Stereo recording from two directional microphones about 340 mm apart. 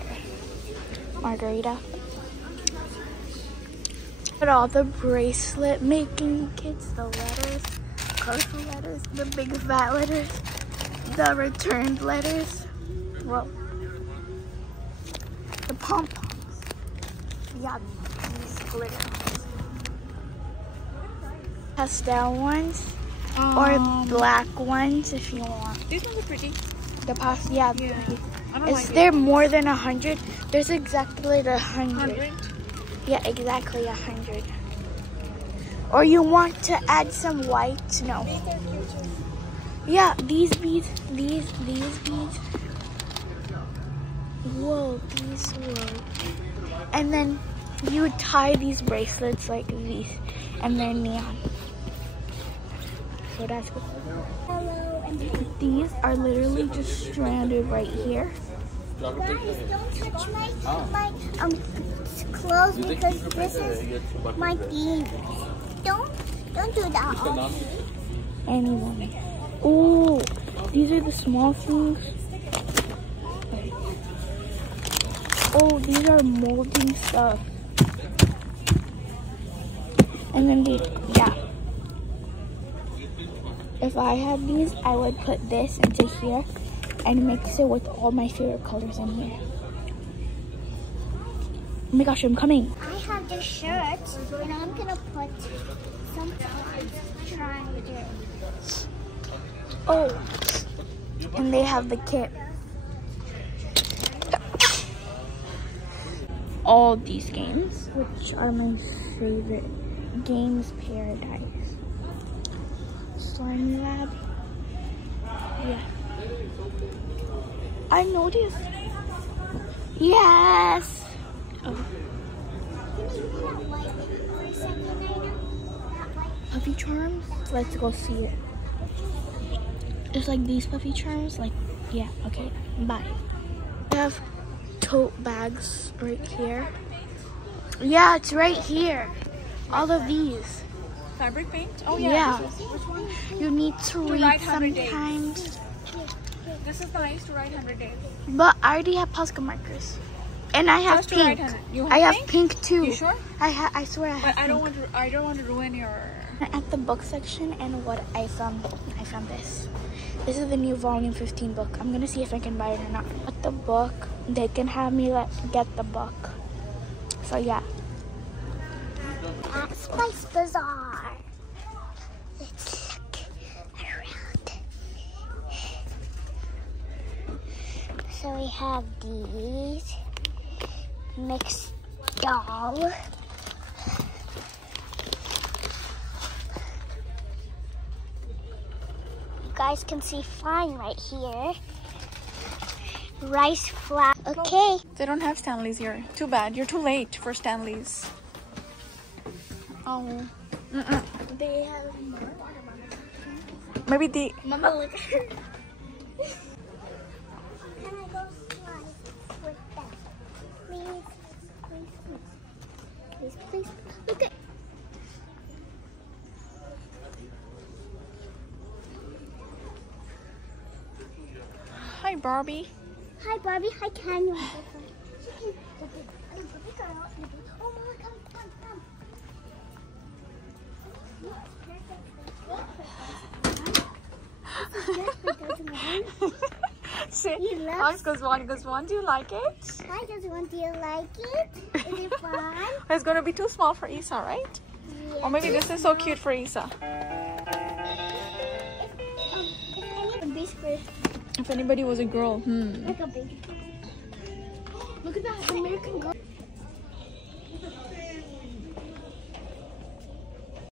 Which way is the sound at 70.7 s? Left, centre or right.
Centre.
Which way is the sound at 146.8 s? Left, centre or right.
Left.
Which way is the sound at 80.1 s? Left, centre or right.
Centre.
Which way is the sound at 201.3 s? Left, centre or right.
Left.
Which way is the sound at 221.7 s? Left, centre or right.
Centre.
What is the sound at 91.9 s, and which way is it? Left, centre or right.
A woman's voice, centre.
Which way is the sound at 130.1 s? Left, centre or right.
Centre.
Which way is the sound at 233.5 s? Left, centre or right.
Centre.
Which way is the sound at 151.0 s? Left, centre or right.
Left.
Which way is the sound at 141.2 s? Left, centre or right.
Left.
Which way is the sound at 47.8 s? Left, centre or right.
Centre.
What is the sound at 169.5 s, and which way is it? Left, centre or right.
Speech, centre.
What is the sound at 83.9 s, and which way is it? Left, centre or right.
Speech, centre.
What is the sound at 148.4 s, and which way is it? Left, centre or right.
A woman's voice, centre.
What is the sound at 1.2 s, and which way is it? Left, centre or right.
Speech, centre.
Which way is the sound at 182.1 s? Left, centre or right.
Centre.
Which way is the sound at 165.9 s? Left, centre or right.
Centre.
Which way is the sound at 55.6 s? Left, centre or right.
Centre.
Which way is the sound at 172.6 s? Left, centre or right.
Centre.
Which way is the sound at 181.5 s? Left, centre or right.
Left.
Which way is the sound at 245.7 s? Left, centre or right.
Centre.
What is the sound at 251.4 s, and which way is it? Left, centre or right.
Speech, centre.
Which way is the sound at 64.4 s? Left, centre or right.
Centre.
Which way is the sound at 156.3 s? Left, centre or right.
Centre.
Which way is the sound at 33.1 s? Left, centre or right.
Centre.